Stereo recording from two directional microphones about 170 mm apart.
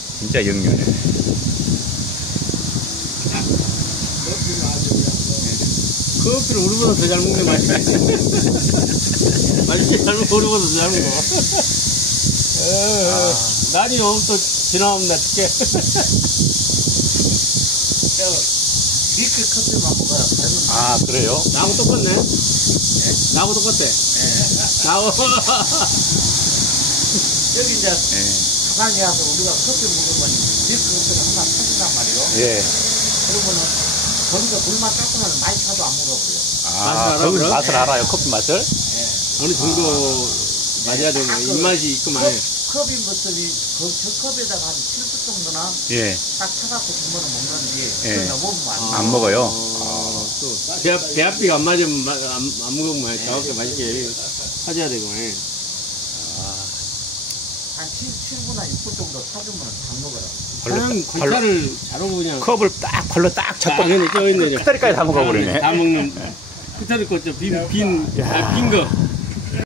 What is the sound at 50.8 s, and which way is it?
Speech, 40° left (ahead or behind).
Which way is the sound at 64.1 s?
25° right (ahead or behind).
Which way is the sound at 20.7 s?
5° right (ahead or behind).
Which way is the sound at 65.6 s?
50° left (ahead or behind).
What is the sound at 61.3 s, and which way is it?
Speech, 30° left (ahead or behind).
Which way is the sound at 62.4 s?
5° right (ahead or behind).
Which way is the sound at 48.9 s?
5° right (ahead or behind).